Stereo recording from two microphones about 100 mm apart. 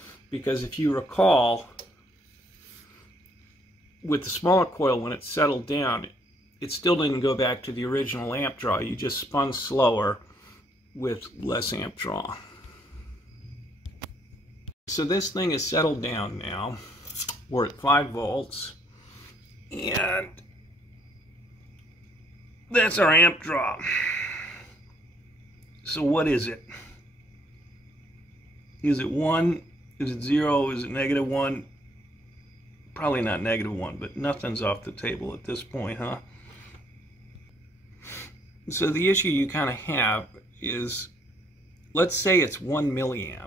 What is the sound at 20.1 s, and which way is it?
Speech, 20° left (ahead or behind).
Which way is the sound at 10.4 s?
30° left (ahead or behind).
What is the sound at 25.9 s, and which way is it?
Speech, 15° left (ahead or behind).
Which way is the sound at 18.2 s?
55° left (ahead or behind).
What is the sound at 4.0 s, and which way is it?
Speech, 35° left (ahead or behind).